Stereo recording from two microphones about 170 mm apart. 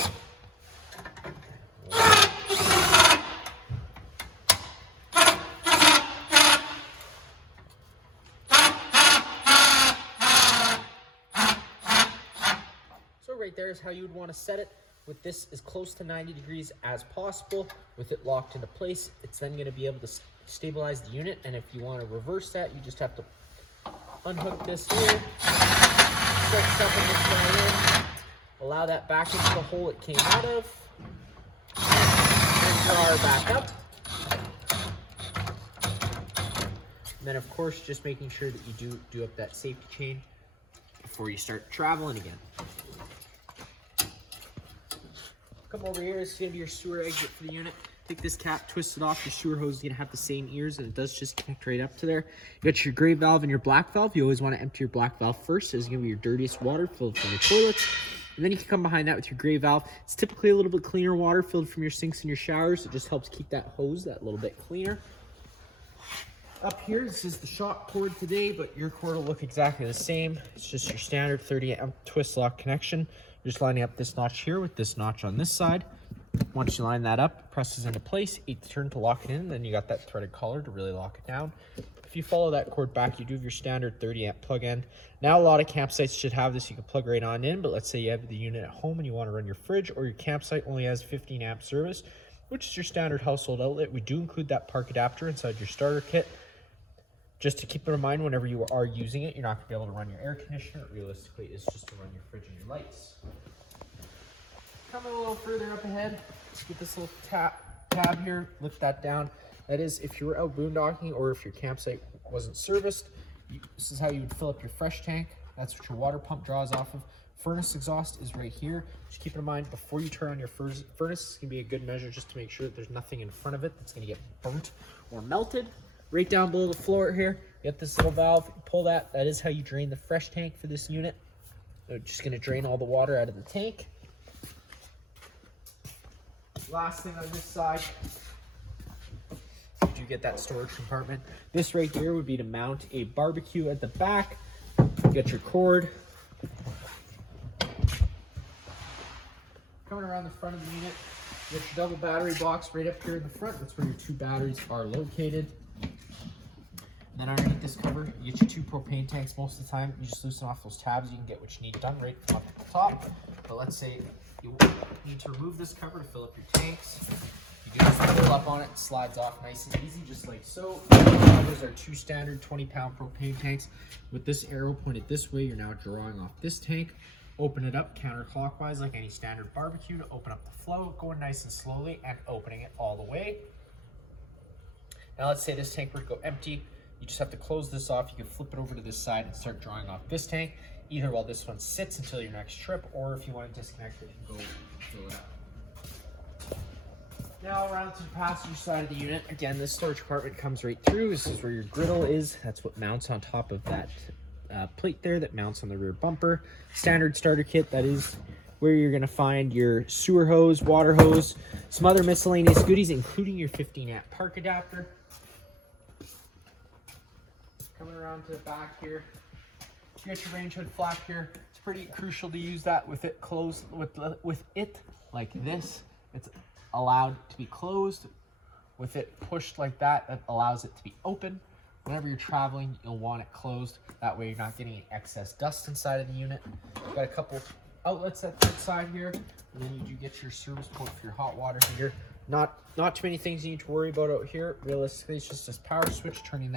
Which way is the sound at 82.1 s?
35° right (ahead or behind).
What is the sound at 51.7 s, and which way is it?
Speech, 65° right (ahead or behind).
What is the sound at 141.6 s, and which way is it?
Speech, 35° right (ahead or behind).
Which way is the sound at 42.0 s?
15° right (ahead or behind).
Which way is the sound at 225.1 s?
30° right (ahead or behind).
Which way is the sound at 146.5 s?
15° right (ahead or behind).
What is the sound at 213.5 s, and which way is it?
Speech, 60° right (ahead or behind).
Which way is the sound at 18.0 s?
30° right (ahead or behind).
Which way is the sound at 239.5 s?
20° right (ahead or behind).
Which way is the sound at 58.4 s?
60° right (ahead or behind).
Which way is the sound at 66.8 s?
15° right (ahead or behind).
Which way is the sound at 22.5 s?
35° right (ahead or behind).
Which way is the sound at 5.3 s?
Centre (ahead or behind).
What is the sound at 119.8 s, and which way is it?
Speech, 60° right (ahead or behind).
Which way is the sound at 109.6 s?
60° right (ahead or behind).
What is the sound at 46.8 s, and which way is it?
Speech, 35° right (ahead or behind).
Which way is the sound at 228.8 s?
55° right (ahead or behind).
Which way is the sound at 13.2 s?
35° right (ahead or behind).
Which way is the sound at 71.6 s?
50° right (ahead or behind).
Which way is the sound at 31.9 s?
5° right (ahead or behind).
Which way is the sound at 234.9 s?
30° right (ahead or behind).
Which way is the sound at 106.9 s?
45° right (ahead or behind).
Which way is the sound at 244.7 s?
15° right (ahead or behind).